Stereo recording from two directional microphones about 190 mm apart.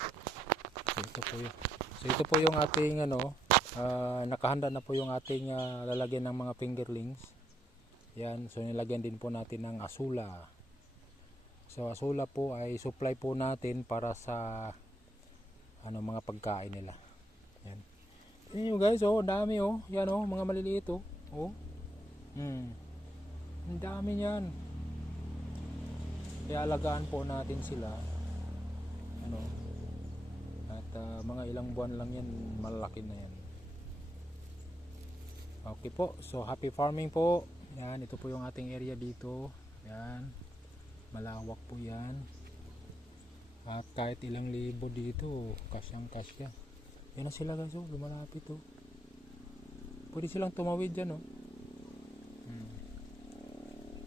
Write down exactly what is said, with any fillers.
So ito po yung, so ito po yung ating ano, uh, nakahanda na po yung ating uh, lalagyan ng mga fingerlings. Yan, so nilagyan din po natin ng asula. So asula po ay supply po natin para sa ano mga pagkain nila. Yan. Tingnan nyo guys, oh, dami oh. Yan oh, mga maliliit oh. Oh. Hmm. Ang dami niyan. Kaya alagaan po natin sila. Ano? At uh, mga ilang buwan lang yan, malaki na yan. Okay po. So happy farming po. Yan, ito po yung ating area dito. Yan. Malawak po yan. At kahit ilang libo dito, kasyang kasya. Yan na sila guys, oh, lumalapit oh. Pwede silang tumawid dyan oh. Hmm.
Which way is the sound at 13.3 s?
40° left (ahead or behind).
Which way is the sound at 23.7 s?
10° left (ahead or behind).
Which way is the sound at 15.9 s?
20° left (ahead or behind).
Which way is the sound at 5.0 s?
30° left (ahead or behind).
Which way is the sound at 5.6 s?
15° left (ahead or behind).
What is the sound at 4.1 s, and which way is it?
Speech, 25° left (ahead or behind).